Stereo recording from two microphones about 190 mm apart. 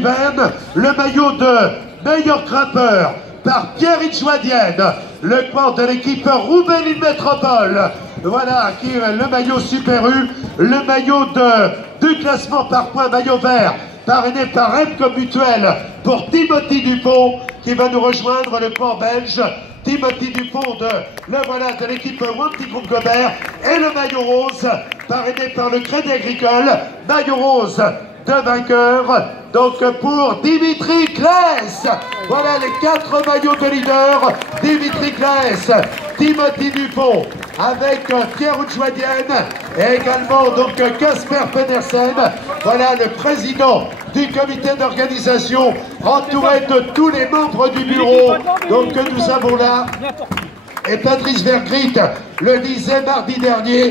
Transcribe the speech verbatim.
Même le maillot de meilleur grimpeur par Pierre Joadienne, le camp de l'équipe Roubaix-Lille Métropole. Voilà qui est le maillot Super U, le maillot de, du classement par points, maillot vert, parrainé par Remco Mutuel pour Timothy Dupont qui va nous rejoindre le camp belge. Timothy Dupont de, le voilà, de l'équipe Wanty Groupe Gobert et le maillot rose parrainé par le Crédit Agricole, maillot rose de vainqueur donc pour Dimitri Claes. Voilà les quatre maillots de leader. Dimitri Claes, Timothy Dupont avec Pierre Joadienne et également donc Casper Pedersen. Voilà le président du comité d'organisation entouré de tous les membres du bureau donc que nous avons là. Et Patrice Vergrit le disait mardi dernier.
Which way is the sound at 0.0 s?
30° left (ahead or behind).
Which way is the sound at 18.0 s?
30° left (ahead or behind).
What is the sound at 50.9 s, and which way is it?
Speech, 35° left (ahead or behind).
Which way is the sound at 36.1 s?
30° left (ahead or behind).